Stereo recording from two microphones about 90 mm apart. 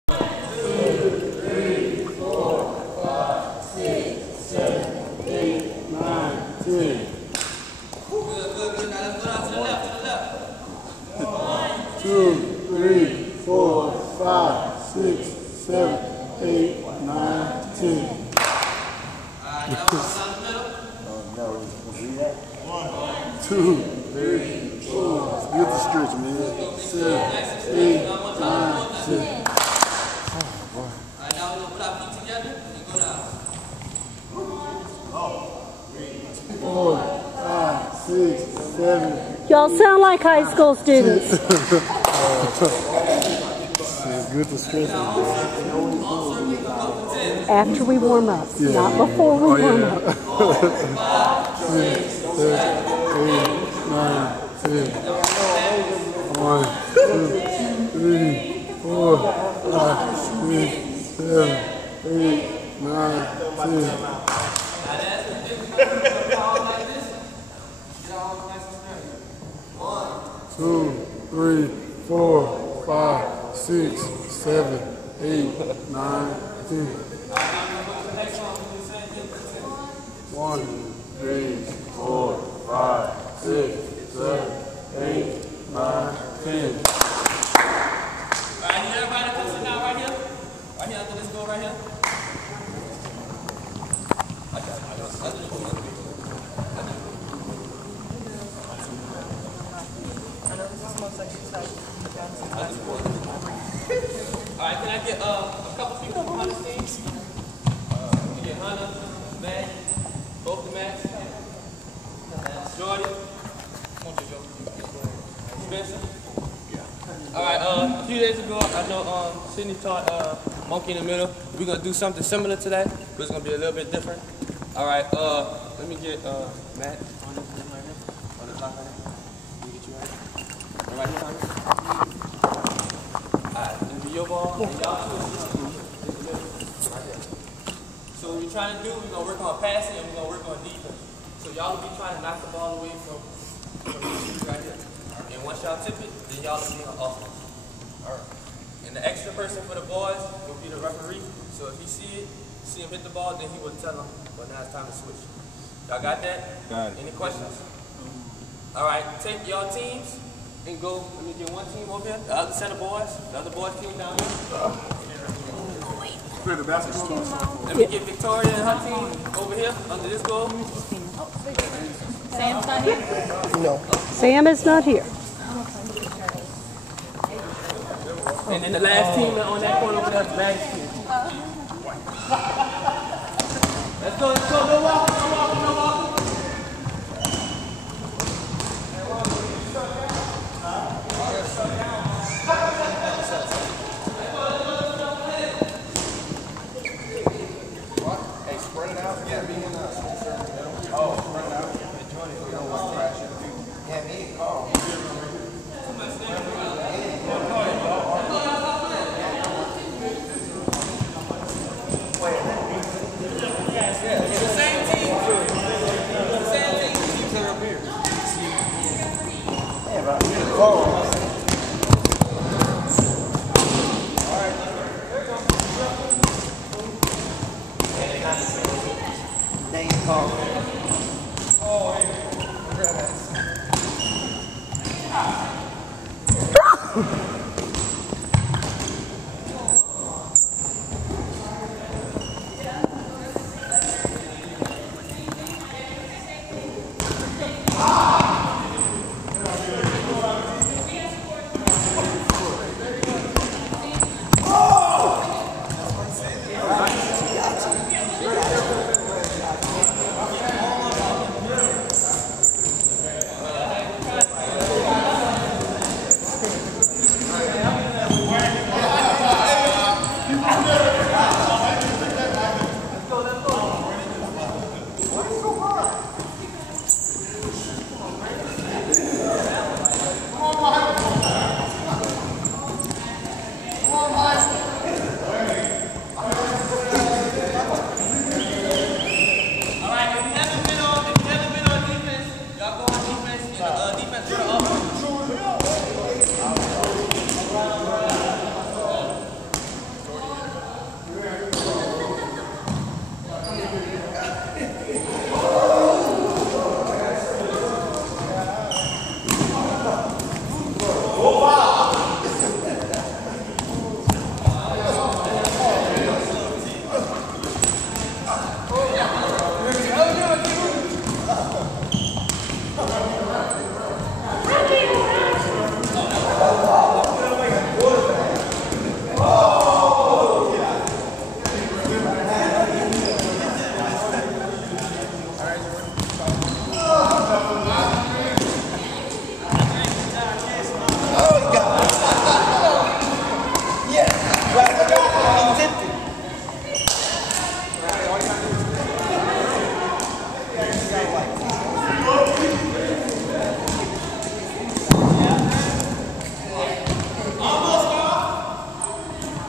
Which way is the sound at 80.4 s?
15° right (ahead or behind).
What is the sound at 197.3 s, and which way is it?
Basketball bounce, 5° right (ahead or behind).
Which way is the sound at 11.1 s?
45° right (ahead or behind).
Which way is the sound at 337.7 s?
35° right (ahead or behind).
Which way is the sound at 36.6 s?
40° right (ahead or behind).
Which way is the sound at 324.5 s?
30° right (ahead or behind).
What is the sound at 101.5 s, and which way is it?
Clip-clop, 35° right (ahead or behind).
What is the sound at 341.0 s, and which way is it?
Basketball bounce, 40° right (ahead or behind).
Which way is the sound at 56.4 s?
40° right (ahead or behind).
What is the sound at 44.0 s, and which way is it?
A man's voice, 35° right (ahead or behind).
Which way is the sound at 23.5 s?
40° right (ahead or behind).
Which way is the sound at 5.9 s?
45° right (ahead or behind).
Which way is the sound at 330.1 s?
25° right (ahead or behind).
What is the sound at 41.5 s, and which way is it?
Speech, 30° right (ahead or behind).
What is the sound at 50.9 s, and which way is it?
Speech, 55° right (ahead or behind).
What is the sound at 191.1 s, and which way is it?
Basketball bounce, 35° right (ahead or behind).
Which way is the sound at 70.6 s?
40° right (ahead or behind).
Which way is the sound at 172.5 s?
35° right (ahead or behind).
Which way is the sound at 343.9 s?
45° right (ahead or behind).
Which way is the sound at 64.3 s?
30° right (ahead or behind).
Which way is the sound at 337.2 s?
20° right (ahead or behind).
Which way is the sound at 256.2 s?
30° right (ahead or behind).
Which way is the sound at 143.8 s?
30° right (ahead or behind).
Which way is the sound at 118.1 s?
60° right (ahead or behind).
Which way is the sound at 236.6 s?
20° right (ahead or behind).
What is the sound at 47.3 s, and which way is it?
A woman's voice, 20° right (ahead or behind).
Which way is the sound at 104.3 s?
50° right (ahead or behind).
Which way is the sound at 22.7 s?
55° right (ahead or behind).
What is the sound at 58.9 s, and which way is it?
Speech, 40° right (ahead or behind).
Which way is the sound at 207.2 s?
30° right (ahead or behind).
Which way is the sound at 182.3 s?
35° right (ahead or behind).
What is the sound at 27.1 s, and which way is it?
A man's voice, 45° right (ahead or behind).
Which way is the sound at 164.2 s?
25° right (ahead or behind).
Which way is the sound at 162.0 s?
30° right (ahead or behind).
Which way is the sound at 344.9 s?
40° right (ahead or behind).